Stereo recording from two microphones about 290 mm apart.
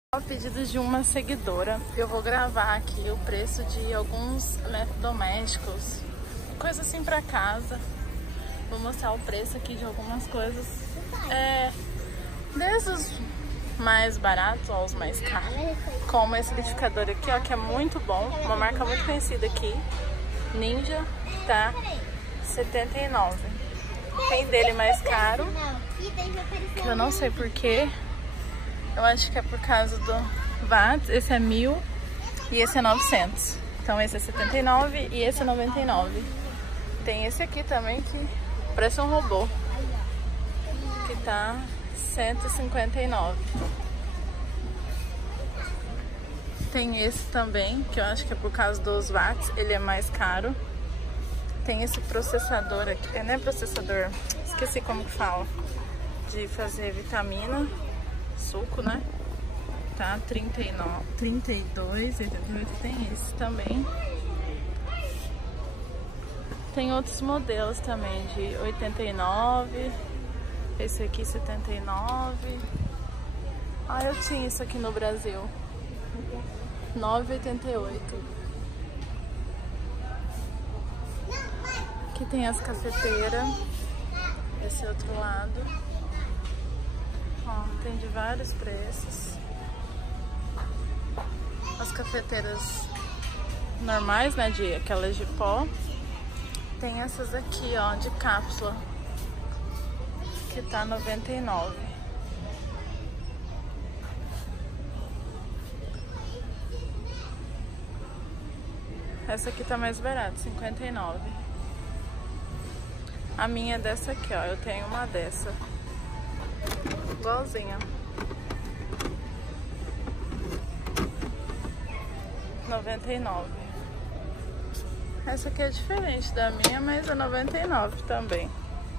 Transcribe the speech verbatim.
A pedido de uma seguidora, eu vou gravar aqui o preço de alguns eletrodomésticos, coisa assim pra casa. Vou mostrar o preço aqui de algumas coisas, é, desde os mais baratos aos mais caros. Como esse liquidificador aqui, ó, que é muito bom, uma marca muito conhecida aqui, Ninja, tá setenta e nove reais. Tem dele mais caro, que eu não sei porquê. Eu acho que é por causa do watts. Esse é mil e esse é novecentos. Então esse é setenta e nove e esse é noventa e nove. Tem esse aqui também que parece um robô, que tá cento e cinquenta e nove. Tem esse também, que eu acho que é por causa dos watts, ele é mais caro. Tem esse processador aqui, é, não é processador, esqueci como que fala, de fazer vitamina, suco, né? Tá trinta e nove, trinta e dois, oitenta e oito. Tem esse também. Tem outros modelos também de oitenta e nove. Esse aqui setenta e nove. Ah, eu tinha isso aqui no Brasil. nove reais e oitenta e oito centavos. Aqui tem as cafeteiras. Esse outro lado. Ó, tem de vários preços. As cafeteiras normais, né, de aquelas de pó. Tem essas aqui, ó, de cápsula, que tá noventa e nove. Essa aqui tá mais barata, cinquenta e nove. A minha é dessa aqui, ó, eu tenho uma dessa. Igualzinha. noventa e nove. Essa aqui é diferente da minha, mas é noventa e nove também.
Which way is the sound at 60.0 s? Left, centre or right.
Centre.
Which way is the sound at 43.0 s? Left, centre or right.
Centre.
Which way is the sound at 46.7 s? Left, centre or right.
Centre.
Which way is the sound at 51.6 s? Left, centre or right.
Centre.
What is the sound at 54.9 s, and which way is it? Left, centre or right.
A woman's voice, centre.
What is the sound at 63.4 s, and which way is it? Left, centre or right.
Speech, centre.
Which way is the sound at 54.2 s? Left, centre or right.
Left.